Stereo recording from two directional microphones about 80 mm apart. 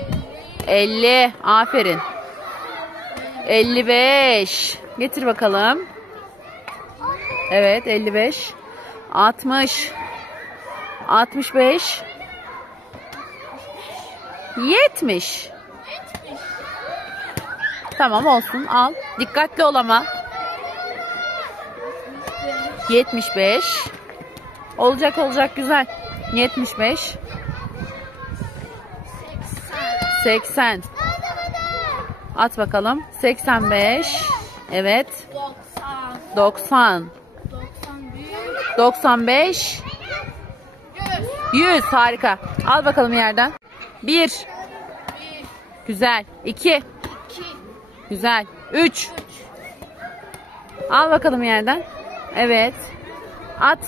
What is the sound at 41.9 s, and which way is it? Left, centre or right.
A woman's voice, centre.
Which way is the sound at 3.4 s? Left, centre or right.
Centre.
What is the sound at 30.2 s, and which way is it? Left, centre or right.
Speech, centre.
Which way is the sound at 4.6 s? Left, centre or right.
Centre.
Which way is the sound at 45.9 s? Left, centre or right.
Centre.